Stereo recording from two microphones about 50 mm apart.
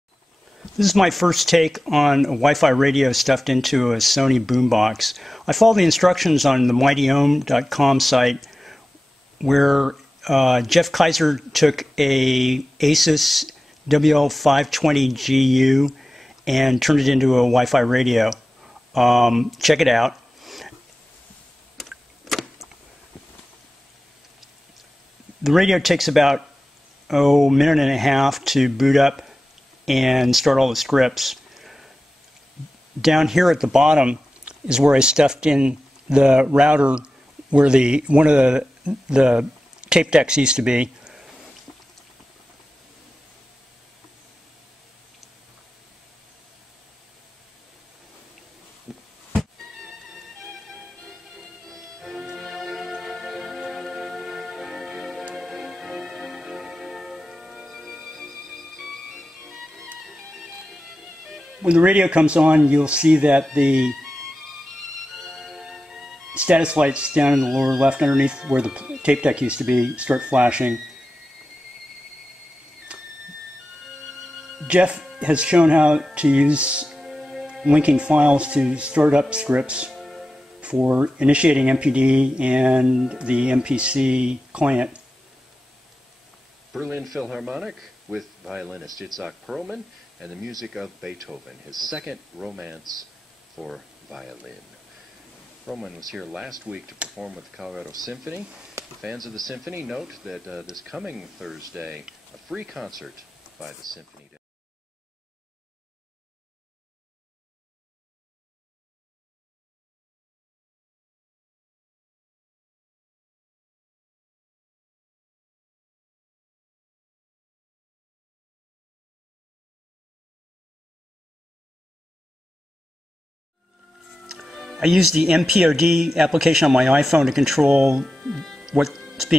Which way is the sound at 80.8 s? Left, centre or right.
Right.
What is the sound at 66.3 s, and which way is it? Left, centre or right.
Speech, right.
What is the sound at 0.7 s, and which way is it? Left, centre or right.
Speech, centre.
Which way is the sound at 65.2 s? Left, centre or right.
Centre.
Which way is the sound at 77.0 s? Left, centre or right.
Centre.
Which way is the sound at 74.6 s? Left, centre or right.
Right.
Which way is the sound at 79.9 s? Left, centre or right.
Centre.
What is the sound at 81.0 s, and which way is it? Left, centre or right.
Speech, right.